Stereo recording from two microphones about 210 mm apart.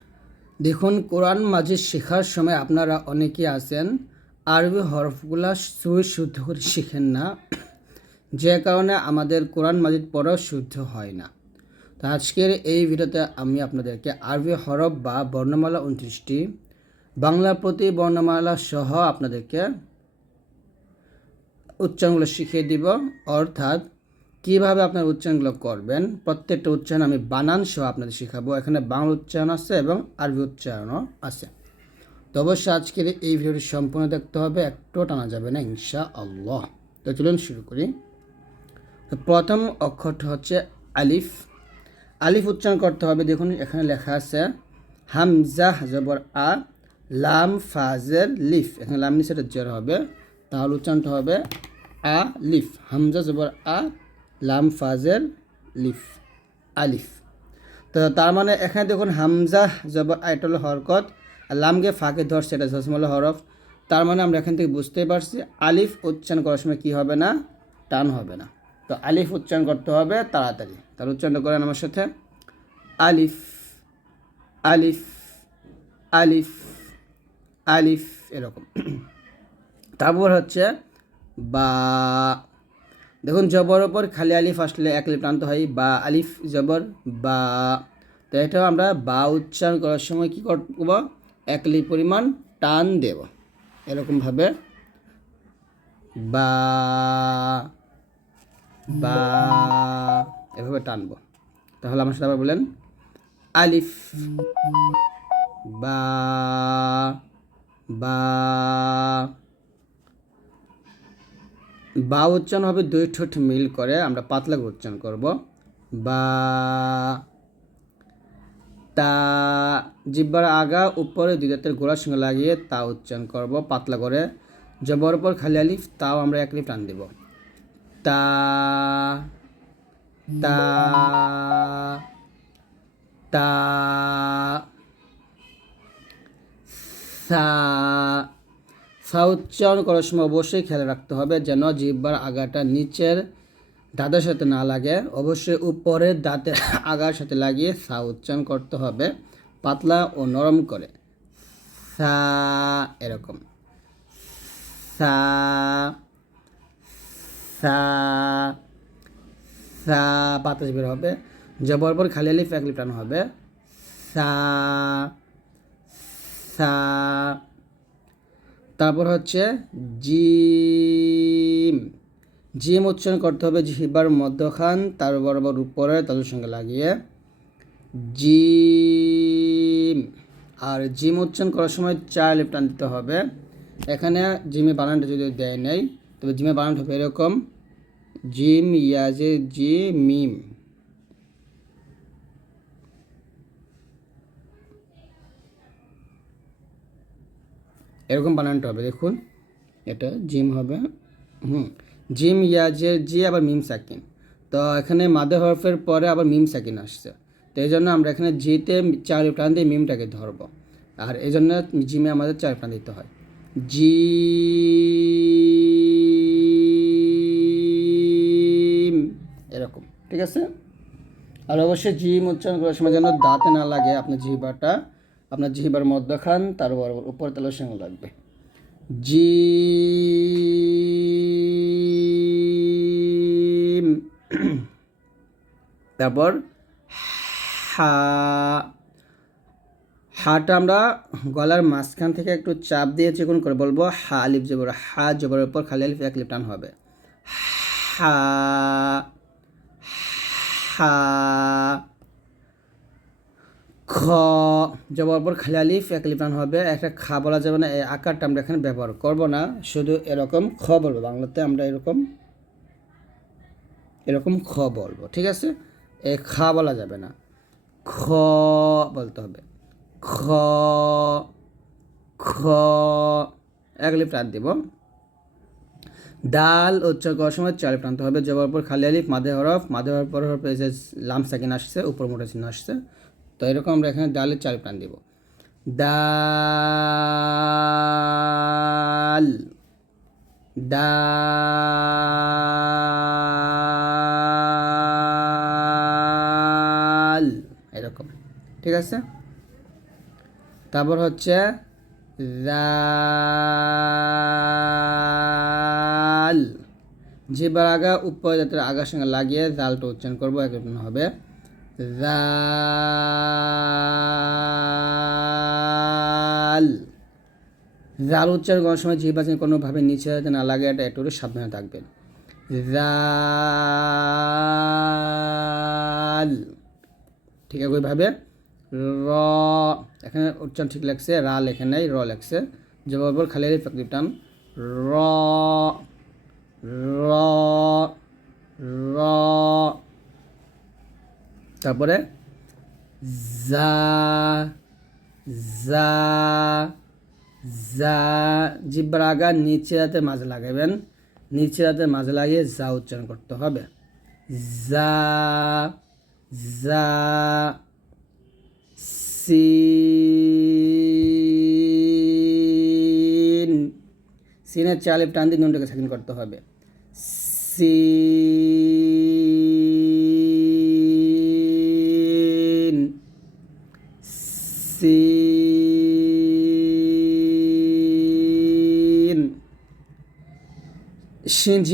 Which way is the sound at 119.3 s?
15° right (ahead or behind).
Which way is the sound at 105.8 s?
15° right (ahead or behind).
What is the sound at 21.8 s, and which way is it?
Speech, 15° right (ahead or behind).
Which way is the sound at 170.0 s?
20° right (ahead or behind).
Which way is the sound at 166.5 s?
15° right (ahead or behind).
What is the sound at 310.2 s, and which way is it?
Mantra, 15° right (ahead or behind).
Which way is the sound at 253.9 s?
15° right (ahead or behind).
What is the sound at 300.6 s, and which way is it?
Speech, 15° right (ahead or behind).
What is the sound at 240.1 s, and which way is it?
Speech, 15° right (ahead or behind).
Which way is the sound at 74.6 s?
15° right (ahead or behind).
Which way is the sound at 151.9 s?
15° right (ahead or behind).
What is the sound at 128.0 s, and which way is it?
Speech, 15° right (ahead or behind).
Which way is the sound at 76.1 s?
15° right (ahead or behind).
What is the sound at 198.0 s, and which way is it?
Speech, 20° right (ahead or behind).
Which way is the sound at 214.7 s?
20° right (ahead or behind).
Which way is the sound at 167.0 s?
15° right (ahead or behind).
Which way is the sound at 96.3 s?
15° right (ahead or behind).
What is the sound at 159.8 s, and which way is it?
A man's voice, 15° right (ahead or behind).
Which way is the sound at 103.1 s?
15° right (ahead or behind).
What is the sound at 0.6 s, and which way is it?
Speech, 20° right (ahead or behind).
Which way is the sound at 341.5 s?
15° right (ahead or behind).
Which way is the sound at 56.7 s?
15° right (ahead or behind).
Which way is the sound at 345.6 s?
15° right (ahead or behind).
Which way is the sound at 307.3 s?
15° right (ahead or behind).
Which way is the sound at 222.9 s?
20° right (ahead or behind).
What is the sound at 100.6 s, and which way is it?
Speech, 15° right (ahead or behind).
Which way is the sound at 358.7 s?
15° right (ahead or behind).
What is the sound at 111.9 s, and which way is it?
Speech, 15° right (ahead or behind).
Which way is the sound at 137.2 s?
15° right (ahead or behind).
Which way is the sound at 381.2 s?
15° right (ahead or behind).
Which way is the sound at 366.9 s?
15° right (ahead or behind).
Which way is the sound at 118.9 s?
15° right (ahead or behind).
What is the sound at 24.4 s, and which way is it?
Speech, 20° right (ahead or behind).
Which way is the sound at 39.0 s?
20° right (ahead or behind).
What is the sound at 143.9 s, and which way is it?
Speech, 20° right (ahead or behind).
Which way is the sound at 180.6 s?
15° right (ahead or behind).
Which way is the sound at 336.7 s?
15° right (ahead or behind).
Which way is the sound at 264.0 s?
30° right (ahead or behind).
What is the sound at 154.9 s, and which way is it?
A man's voice, 15° right (ahead or behind).